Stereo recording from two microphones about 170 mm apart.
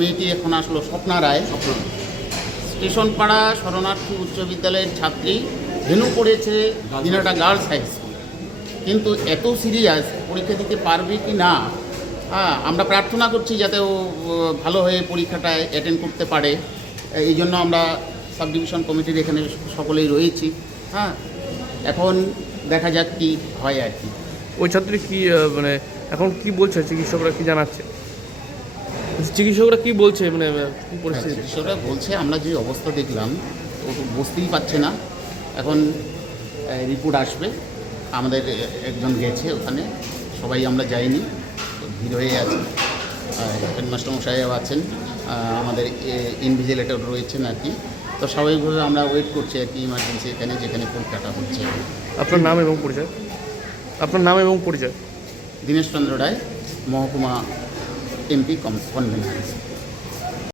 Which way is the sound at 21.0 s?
5° right (ahead or behind).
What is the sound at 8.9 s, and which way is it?
A man's voice, 5° right (ahead or behind).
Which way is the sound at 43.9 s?
Centre (ahead or behind).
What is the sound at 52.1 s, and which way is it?
A man's voice, 10° right (ahead or behind).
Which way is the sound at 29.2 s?
25° right (ahead or behind).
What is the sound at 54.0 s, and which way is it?
Speech, 20° right (ahead or behind).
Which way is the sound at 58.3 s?
5° right (ahead or behind).